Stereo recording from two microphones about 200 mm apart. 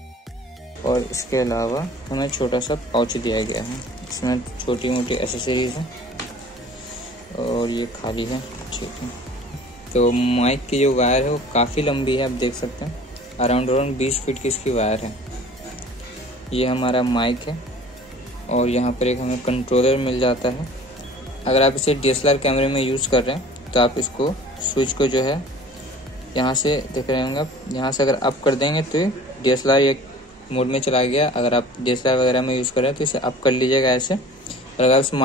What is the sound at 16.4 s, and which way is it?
Speech, 30° left (ahead or behind).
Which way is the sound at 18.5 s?
35° left (ahead or behind).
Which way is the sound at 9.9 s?
30° left (ahead or behind).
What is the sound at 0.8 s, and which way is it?
Speech, 15° left (ahead or behind).